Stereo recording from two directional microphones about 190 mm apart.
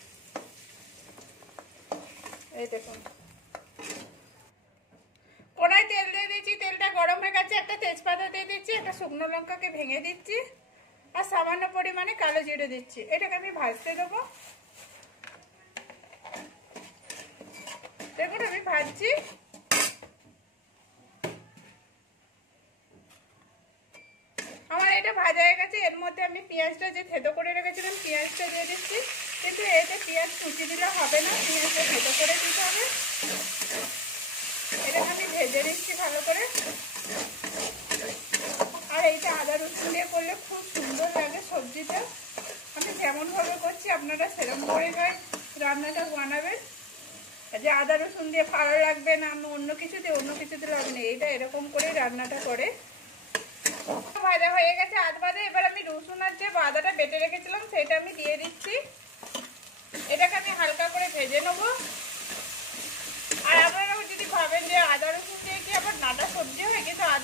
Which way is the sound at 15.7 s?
25° left (ahead or behind).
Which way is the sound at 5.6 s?
55° left (ahead or behind).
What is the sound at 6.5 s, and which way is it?
A woman's voice, 50° left (ahead or behind).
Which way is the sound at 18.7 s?
55° left (ahead or behind).